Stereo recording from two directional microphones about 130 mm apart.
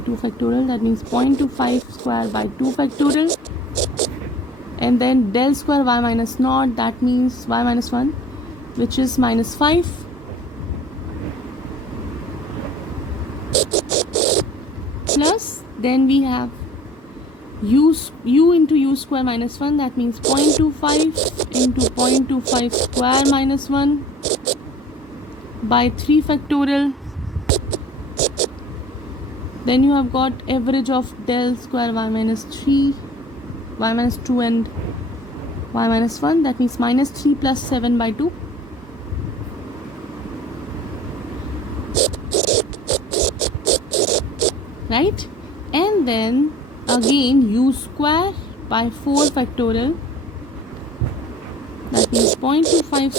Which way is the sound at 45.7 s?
35° left (ahead or behind).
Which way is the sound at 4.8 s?
30° left (ahead or behind).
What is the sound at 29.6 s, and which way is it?
A woman's voice, 40° left (ahead or behind).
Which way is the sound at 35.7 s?
25° left (ahead or behind).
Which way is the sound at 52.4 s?
45° left (ahead or behind).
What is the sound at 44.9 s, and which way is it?
A woman's voice, 40° left (ahead or behind).